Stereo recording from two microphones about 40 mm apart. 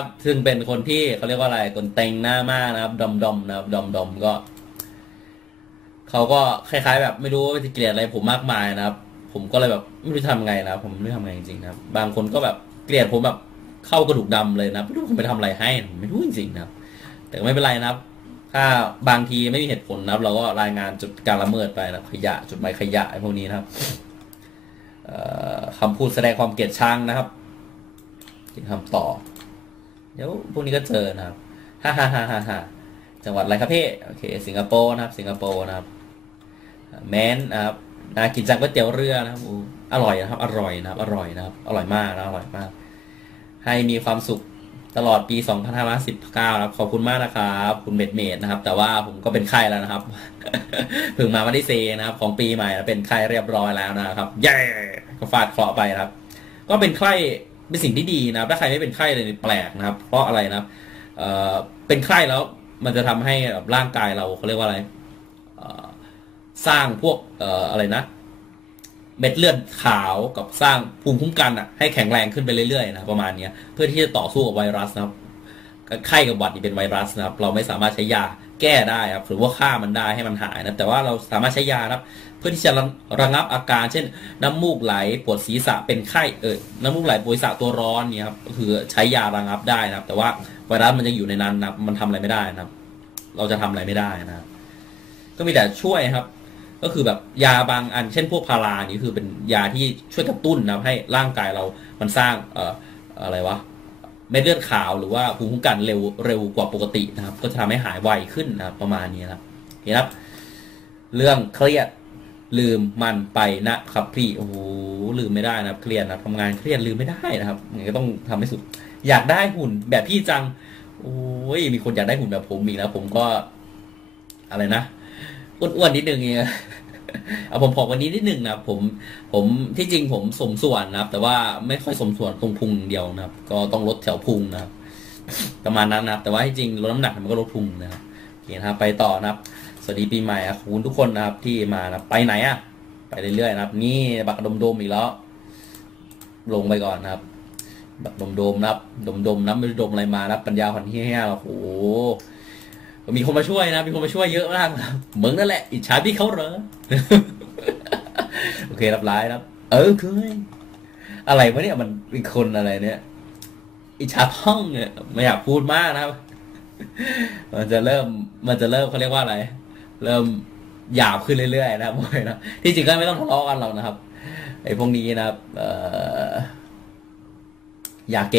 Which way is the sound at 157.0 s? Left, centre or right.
Left.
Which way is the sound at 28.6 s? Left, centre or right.
Centre.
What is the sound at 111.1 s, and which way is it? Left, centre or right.
Speech, centre.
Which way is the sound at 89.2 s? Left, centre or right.
Centre.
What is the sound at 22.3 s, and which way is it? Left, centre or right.
Speech, centre.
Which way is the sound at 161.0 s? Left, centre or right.
Centre.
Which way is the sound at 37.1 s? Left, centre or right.
Centre.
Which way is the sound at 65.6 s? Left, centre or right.
Centre.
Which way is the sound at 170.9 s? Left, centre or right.
Centre.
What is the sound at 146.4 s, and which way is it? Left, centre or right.
A man's voice, centre.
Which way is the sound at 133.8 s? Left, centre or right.
Centre.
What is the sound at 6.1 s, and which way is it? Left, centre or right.
A man's voice, centre.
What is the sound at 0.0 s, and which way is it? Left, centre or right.
Speech, centre.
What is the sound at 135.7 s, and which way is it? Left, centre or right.
A man's voice, centre.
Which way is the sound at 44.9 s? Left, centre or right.
Centre.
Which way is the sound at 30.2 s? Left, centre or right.
Left.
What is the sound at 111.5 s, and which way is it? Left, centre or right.
Speech, centre.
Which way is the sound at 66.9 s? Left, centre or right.
Centre.